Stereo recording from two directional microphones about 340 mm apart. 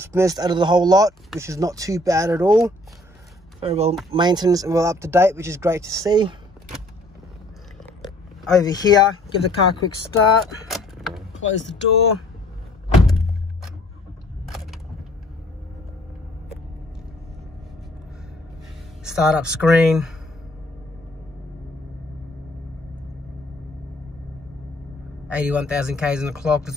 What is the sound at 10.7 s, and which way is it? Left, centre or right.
Vehicle, centre.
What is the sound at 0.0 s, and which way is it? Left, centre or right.
Speech, centre.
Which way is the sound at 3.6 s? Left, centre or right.
Centre.